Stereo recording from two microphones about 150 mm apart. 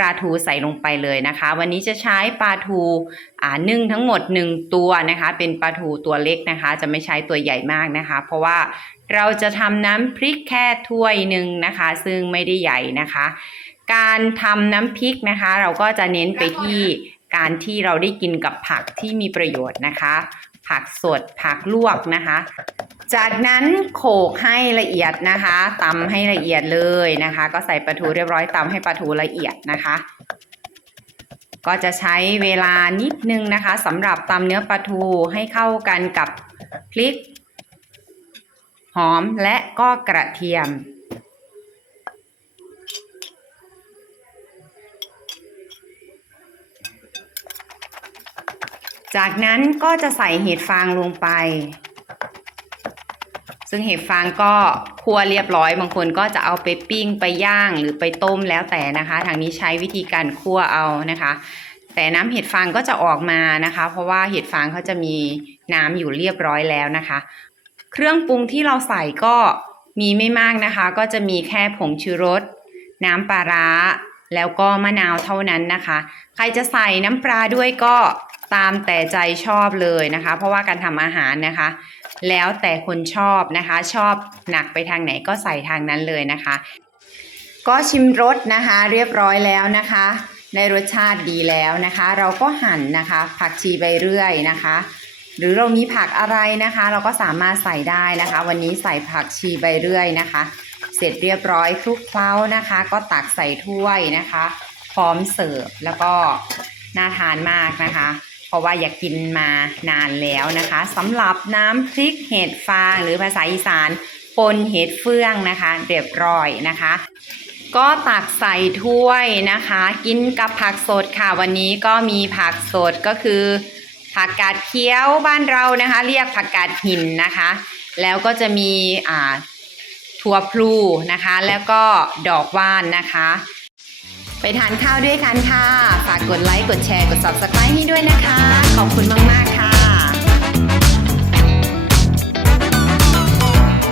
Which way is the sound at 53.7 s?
15° right (ahead or behind).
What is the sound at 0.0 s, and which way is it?
Speech, 5° right (ahead or behind).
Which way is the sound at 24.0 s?
10° right (ahead or behind).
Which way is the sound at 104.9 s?
10° right (ahead or behind).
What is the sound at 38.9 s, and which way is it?
A woman's voice, 5° right (ahead or behind).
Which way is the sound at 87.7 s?
20° right (ahead or behind).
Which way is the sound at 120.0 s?
5° right (ahead or behind).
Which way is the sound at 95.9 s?
25° right (ahead or behind).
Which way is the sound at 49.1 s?
15° right (ahead or behind).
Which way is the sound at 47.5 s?
5° left (ahead or behind).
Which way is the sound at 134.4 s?
30° right (ahead or behind).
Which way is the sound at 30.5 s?
10° left (ahead or behind).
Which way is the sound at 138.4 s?
30° right (ahead or behind).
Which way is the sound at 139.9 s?
25° right (ahead or behind).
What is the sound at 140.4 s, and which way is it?
Music, centre (ahead or behind).